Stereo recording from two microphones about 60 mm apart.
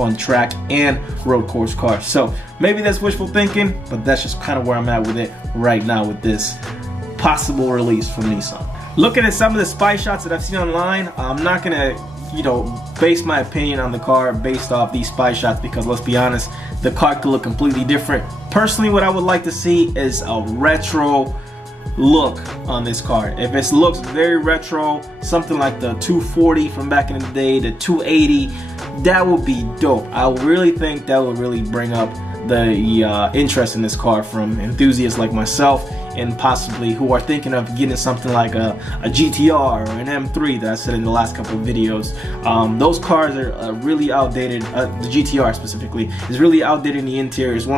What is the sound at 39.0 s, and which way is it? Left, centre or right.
Speech, centre.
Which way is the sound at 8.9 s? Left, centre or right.
Centre.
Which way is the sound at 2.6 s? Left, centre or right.
Centre.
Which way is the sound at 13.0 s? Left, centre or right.
Centre.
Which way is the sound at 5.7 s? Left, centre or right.
Centre.